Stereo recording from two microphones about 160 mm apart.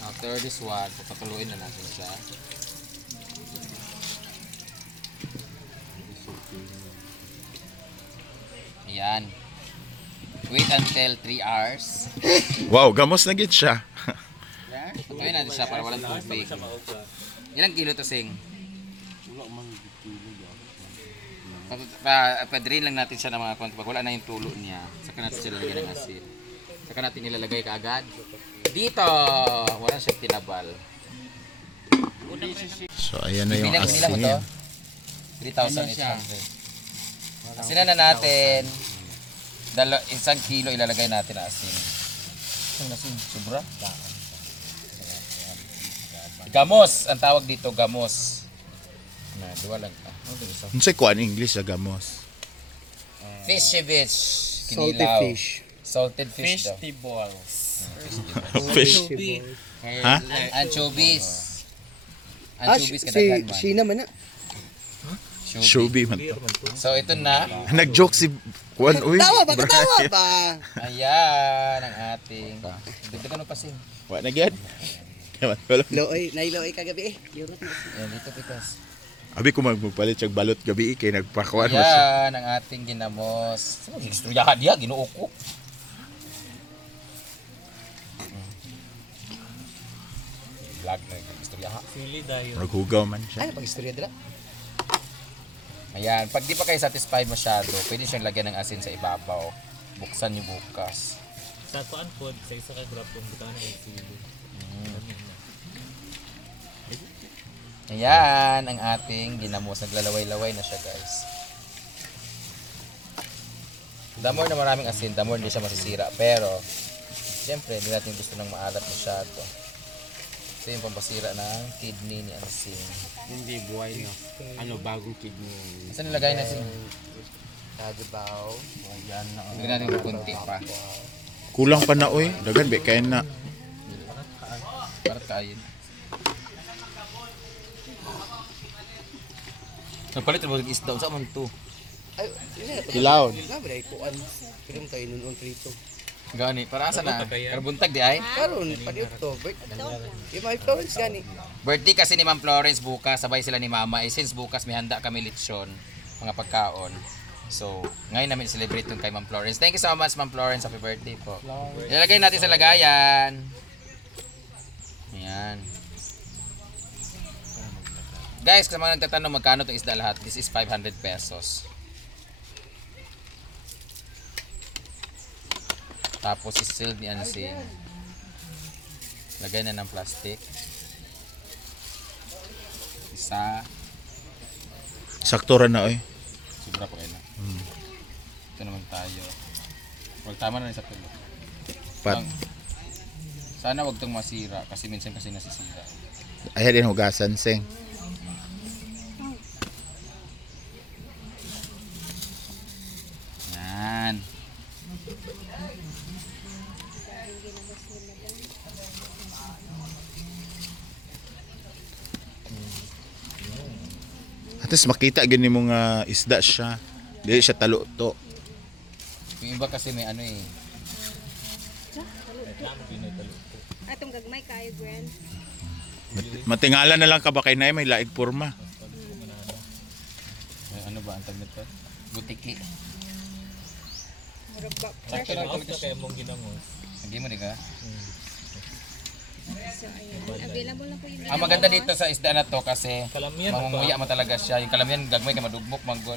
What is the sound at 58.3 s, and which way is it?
A man's voice, 15° right (ahead or behind).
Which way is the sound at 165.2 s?
5° right (ahead or behind).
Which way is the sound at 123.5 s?
50° right (ahead or behind).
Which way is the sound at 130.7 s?
55° right (ahead or behind).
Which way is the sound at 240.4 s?
40° left (ahead or behind).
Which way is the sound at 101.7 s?
40° left (ahead or behind).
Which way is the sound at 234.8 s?
40° left (ahead or behind).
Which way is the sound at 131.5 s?
30° right (ahead or behind).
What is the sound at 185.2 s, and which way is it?
Speech, 15° right (ahead or behind).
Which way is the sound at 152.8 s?
20° right (ahead or behind).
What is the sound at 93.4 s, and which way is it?
Speech, 50° right (ahead or behind).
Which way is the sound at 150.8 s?
55° right (ahead or behind).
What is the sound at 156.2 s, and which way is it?
Speech, 15° right (ahead or behind).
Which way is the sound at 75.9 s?
75° right (ahead or behind).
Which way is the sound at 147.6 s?
10° right (ahead or behind).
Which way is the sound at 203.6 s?
5° right (ahead or behind).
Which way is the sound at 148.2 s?
30° right (ahead or behind).